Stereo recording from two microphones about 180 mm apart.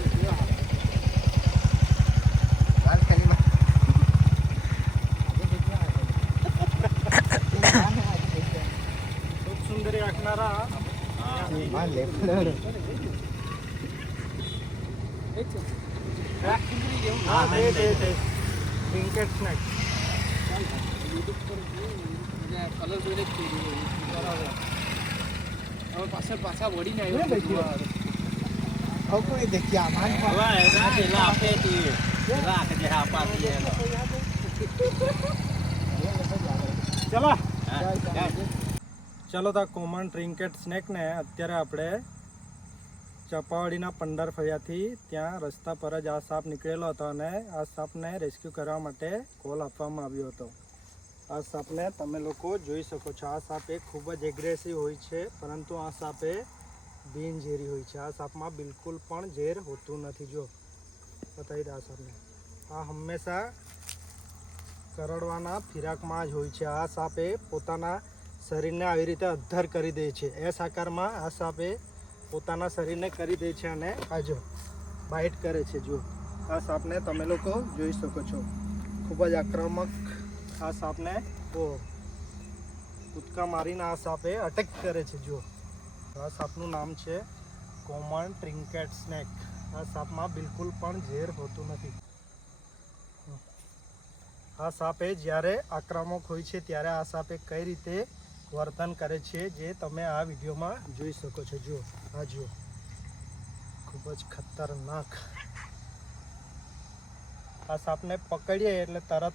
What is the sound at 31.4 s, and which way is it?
Speech, 40° right (ahead or behind).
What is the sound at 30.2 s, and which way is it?
Speech, 5° right (ahead or behind).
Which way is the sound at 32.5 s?
5° right (ahead or behind).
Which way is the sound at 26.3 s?
60° right (ahead or behind).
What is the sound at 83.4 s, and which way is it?
Speech, 5° right (ahead or behind).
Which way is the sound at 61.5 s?
Centre (ahead or behind).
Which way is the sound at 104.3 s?
Centre (ahead or behind).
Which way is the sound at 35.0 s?
35° right (ahead or behind).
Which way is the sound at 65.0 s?
5° left (ahead or behind).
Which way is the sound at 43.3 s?
5° right (ahead or behind).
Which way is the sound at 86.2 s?
5° right (ahead or behind).